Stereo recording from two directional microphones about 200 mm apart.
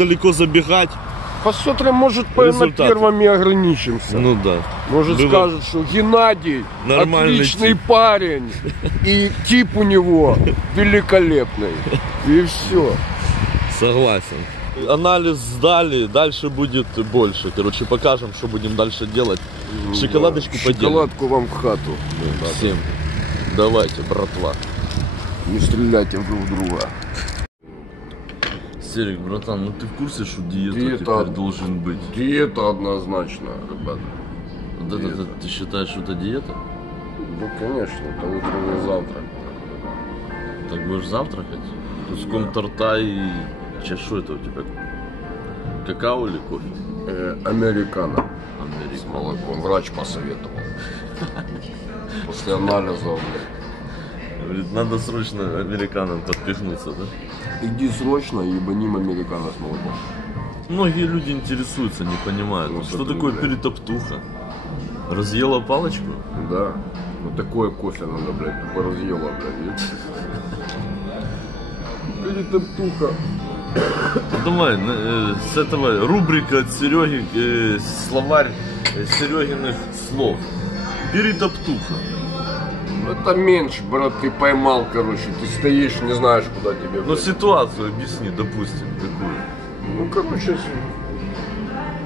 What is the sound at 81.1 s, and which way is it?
Speech, 10° right (ahead or behind).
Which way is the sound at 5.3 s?
15° right (ahead or behind).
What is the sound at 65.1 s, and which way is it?
Speech, 15° left (ahead or behind).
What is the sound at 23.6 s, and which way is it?
Speech, 25° right (ahead or behind).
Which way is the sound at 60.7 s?
15° left (ahead or behind).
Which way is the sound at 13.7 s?
50° right (ahead or behind).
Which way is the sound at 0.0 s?
35° right (ahead or behind).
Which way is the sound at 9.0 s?
20° right (ahead or behind).